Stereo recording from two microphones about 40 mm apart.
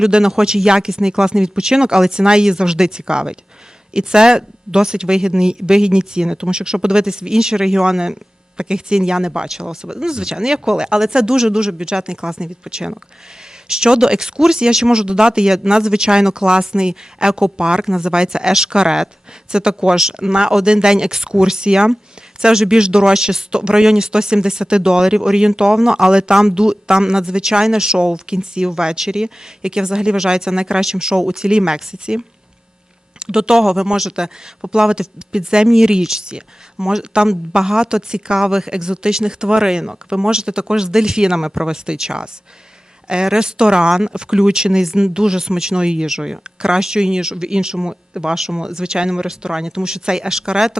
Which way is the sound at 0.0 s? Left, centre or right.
Centre.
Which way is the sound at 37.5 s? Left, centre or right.
Centre.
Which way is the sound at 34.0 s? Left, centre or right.
Centre.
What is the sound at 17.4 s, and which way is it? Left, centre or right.
Speech, right.